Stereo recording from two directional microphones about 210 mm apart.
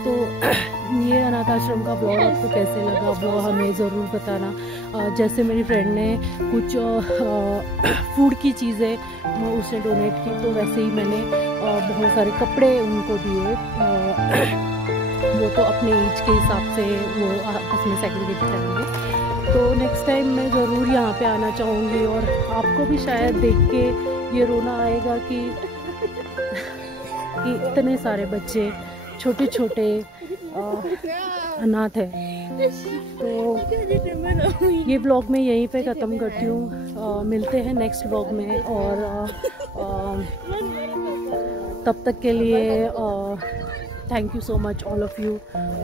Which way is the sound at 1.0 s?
5° left (ahead or behind).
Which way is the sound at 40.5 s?
30° right (ahead or behind).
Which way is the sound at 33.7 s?
50° right (ahead or behind).